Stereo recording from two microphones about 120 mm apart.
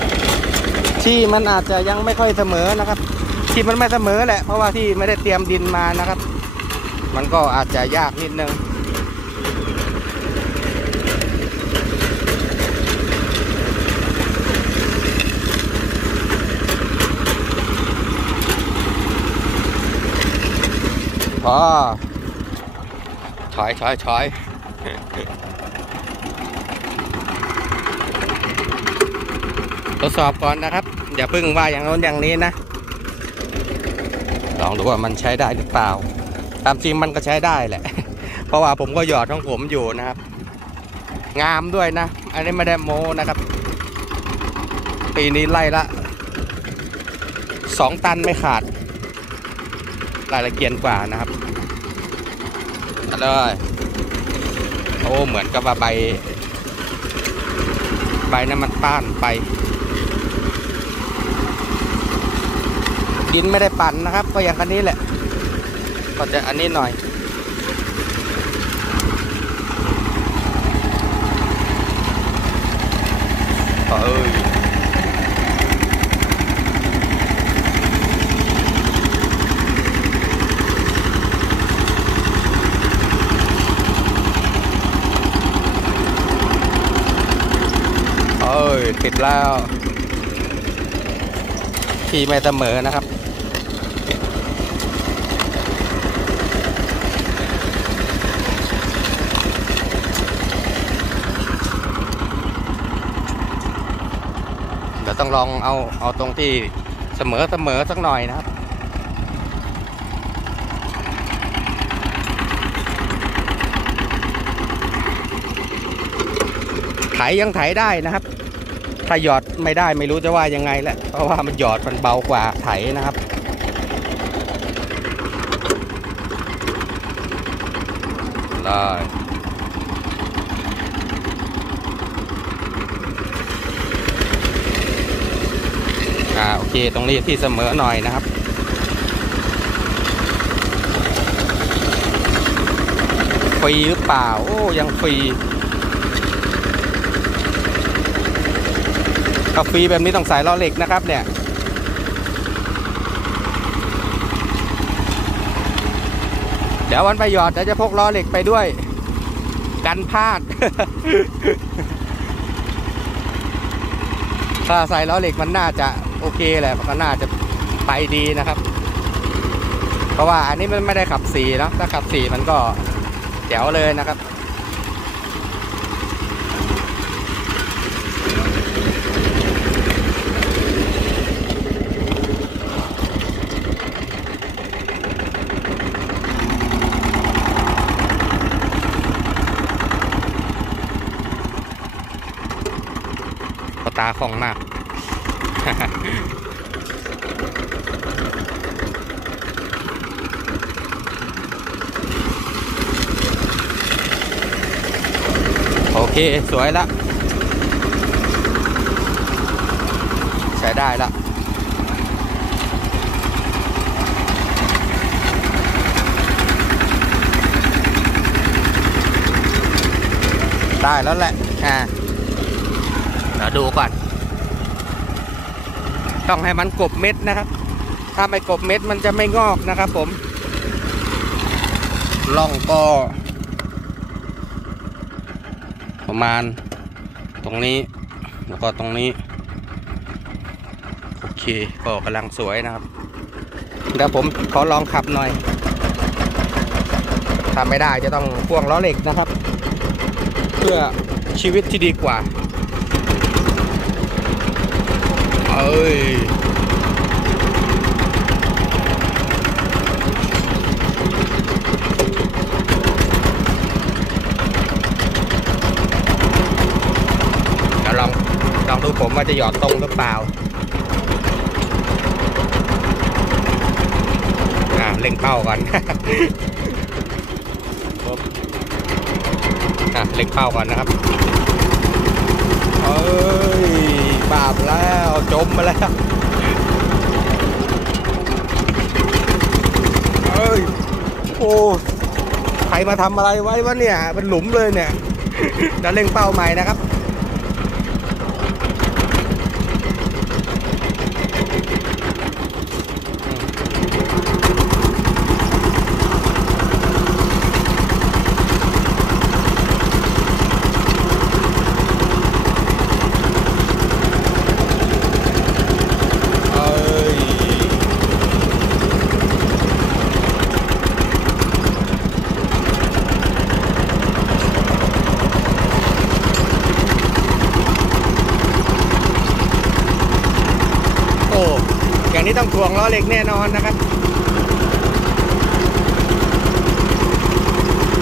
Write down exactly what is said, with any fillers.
ที่มันอาจจะยังไม่ค่อยเสมอนะครับที่มันไม่เสมอแหละเพราะว่าที่ไม่ได้เตรียมดินมานะครับมันก็อาจจะยากนิดนึงพอถอยถอยถอยทดสอบก่อนนะครับอย่าพึ่งว่าอย่างโน้นอย่างนี้นะลองดูว่ามันใช้ได้หรือเปล่าตามจริงมันก็ใช้ได้แหละเพราะว่าผมก็หยอดของผมอยู่นะครับงามด้วยนะอันนี้ไม่ได้โม้นะครับปีนี้ไล่ละสองตันไม่ขาดรายละเอียดกว่านะครับเลยโอ้เหมือนกับว่าใบใบนั้นมันต้านไปดินไม่ได้ปั่นนะครับก็อย่างคันนี้แหละก็จะอันนี้หน่อยเอ้ยเอ้ยติดแล้วที่ไม่เสมอนะครับเดี๋ยวต้องลองเอาเอาตรงที่เสมอเสมอสักหน่อยนะครับไถยังไถได้นะครับถ้าหยอดไม่ได้ไม่รู้จะว่ายังไงแหละเพราะว่ามันหยอดมันเบากว่าไถนะครับได้อ่าโอเคตรงนี้ที่เสมอหน่อยนะครับฟรีหรือเปล่าโอ้ยังฟรีถ้าฟรีแบบนี้ต้องใส่ล้อเหล็กนะครับเนี่ยเดี๋ยววันไปหยอดจะพกล้อเหล็กไปด้วยกันพลาด ถ้าใส่ล้อเหล็กมันน่าจะโอเคแหละมันก็น่าจะไปดีนะครับเพราะว่าอันนี้มันไม่ได้ขับสี่เนาะถ้าขับสี่มันก็แจ๋วเลยนะครับ ตาคล่องมาก โอเคสวยละใช้ได้ละได้แล้วแหละอ่าเดี๋ยวดูก่อนต้องให้มันกบเม็ดนะครับถ้าไม่กบเม็ดมันจะไม่งอกนะครับผมล่องก็ประมาณตรงนี้แล้วก็ตรงนี้โอเคก็กำลังสวยนะครับเดี๋ยวผมขอลองขับหน่อยทำไม่ได้จะต้องพ่วงล้อเหล็กนะครับเพื่อชีวิตที่ดีกว่าเอ้ยเดี๋ยวลองลองดูผมว่าจะหยอดตรงหรือเปล่าอ่าเล็งเป้าก่อน อ่ะเล็งเป้าก่อนนะครับเอ้ยบาปแล้วจมมาแล้วเอ้ยโอ้ใครมาทำอะไรไว้วะเนี่ยเป็นหลุมเลยเนี่ยจะเล็งเป้าใหม่นะครับอย่างนี้ต้องถ่วงล้อเหล็กแน่นอนนะครับ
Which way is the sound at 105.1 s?
25° left (ahead or behind).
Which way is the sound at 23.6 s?
Centre (ahead or behind).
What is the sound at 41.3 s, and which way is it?
Speech, 5° left (ahead or behind).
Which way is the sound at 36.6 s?
15° left (ahead or behind).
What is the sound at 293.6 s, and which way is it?
Speech, 25° left (ahead or behind).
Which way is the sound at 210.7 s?
15° left (ahead or behind).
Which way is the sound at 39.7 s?
20° left (ahead or behind).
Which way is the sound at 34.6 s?
5° left (ahead or behind).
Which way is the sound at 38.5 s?
20° left (ahead or behind).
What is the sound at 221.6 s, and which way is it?
Speech, centre (ahead or behind).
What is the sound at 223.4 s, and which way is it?
Speech, 10° left (ahead or behind).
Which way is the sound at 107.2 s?
5° left (ahead or behind).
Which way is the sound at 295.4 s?
15° left (ahead or behind).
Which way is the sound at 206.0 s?
5° left (ahead or behind).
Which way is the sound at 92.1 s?
Centre (ahead or behind).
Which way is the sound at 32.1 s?
25° left (ahead or behind).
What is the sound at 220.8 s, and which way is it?
Speech, 15° left (ahead or behind).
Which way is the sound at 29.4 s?
Centre (ahead or behind).